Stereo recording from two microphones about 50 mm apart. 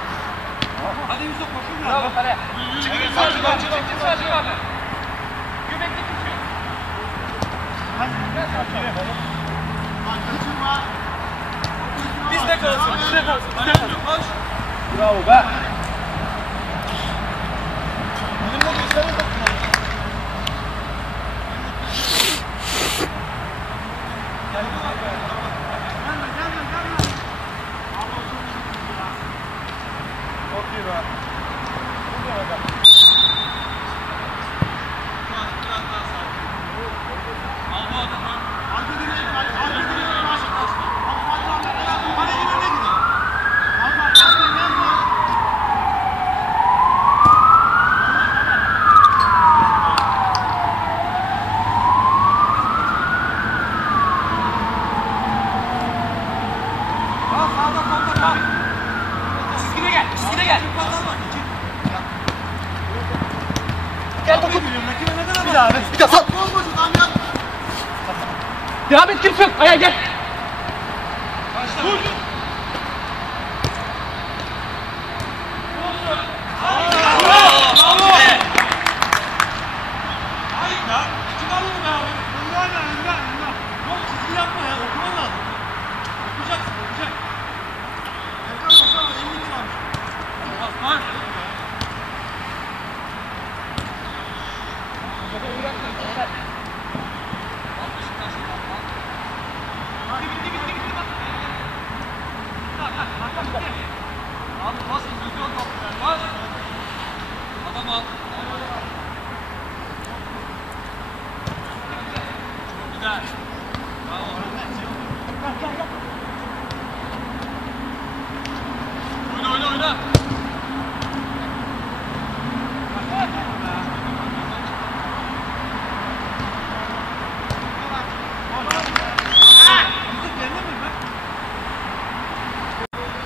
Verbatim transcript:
Hadi Yusuf koşun biraz. Bravo kale. Çıkın sağ çıkın çıkın çıkın sağ çıkın abi. Göbekli tutuyor. Hadi gel sağ çıkın. Kaçırma. Bizde kalsın. Bizde kalsın. Bizde kalsın. Koş. Bravo be. Elimle gösterin bakın. Gel gel gel. Gelme gelme gelme. Çok iyi be. Bu da bak. Biraz daha sakin. Al bu adamı. Hadi direkt hadi hadi direkt baş. Hadi ilerine gidelim. Allah gelme gelme. Al sağda solda kal. Çizgine gel, çizgine gel. Gel topu. Bir daha abi. Bir daha sal. Devam et kimse yok. Ayağa gel. Vur. Bravo. Hayır lan. Çıkar bunu be abi. Önden önden önden. Yok çizgi yapma ya. Okuman lazım. Okuyacaksın okuyacak. Erkan baksana elini kullanmış. Osman. Hadi bitti bitti bitti bak. Abi bas illüzyon toplar. Bas. Adam al. Çok güzel. Bravo. Gel gel gel. Oyna oyna oyna.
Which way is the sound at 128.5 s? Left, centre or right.
Left.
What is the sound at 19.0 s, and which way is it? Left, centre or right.
Run, centre.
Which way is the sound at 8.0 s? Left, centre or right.
Centre.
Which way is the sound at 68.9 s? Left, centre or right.
Centre.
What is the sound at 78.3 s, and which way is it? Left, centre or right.
Music, centre.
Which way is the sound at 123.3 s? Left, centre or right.
Left.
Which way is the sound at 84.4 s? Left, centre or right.
Centre.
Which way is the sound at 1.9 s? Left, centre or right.
Left.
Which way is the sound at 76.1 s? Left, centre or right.
Centre.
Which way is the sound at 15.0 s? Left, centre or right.
Centre.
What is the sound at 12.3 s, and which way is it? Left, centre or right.
Speech, left.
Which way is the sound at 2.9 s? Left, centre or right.
Centre.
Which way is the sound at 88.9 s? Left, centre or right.
Centre.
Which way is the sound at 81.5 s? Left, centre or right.
Centre.